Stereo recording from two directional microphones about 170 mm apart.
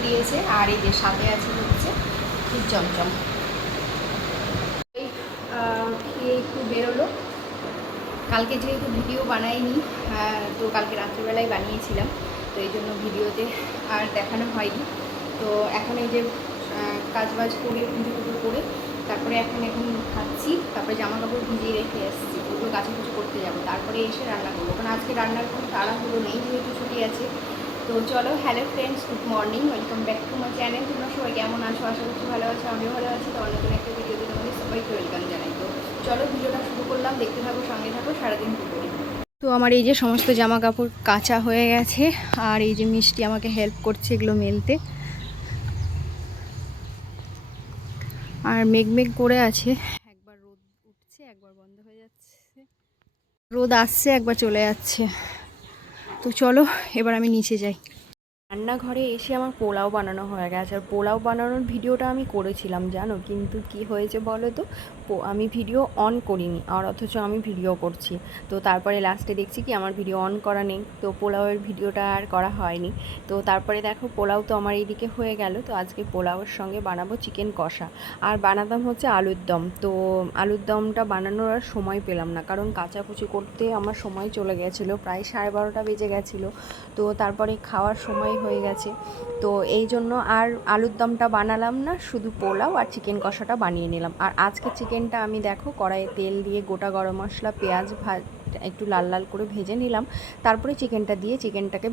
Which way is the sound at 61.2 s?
15° right (ahead or behind).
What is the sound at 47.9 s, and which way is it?
Speech, 15° left (ahead or behind).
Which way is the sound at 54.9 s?
25° left (ahead or behind).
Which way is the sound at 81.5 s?
20° right (ahead or behind).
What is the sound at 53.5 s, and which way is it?
Speech, 10° left (ahead or behind).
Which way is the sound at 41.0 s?
Centre (ahead or behind).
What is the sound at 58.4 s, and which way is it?
Speech, 25° right (ahead or behind).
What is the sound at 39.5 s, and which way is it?
Speech, 10° left (ahead or behind).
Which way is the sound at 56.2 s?
10° left (ahead or behind).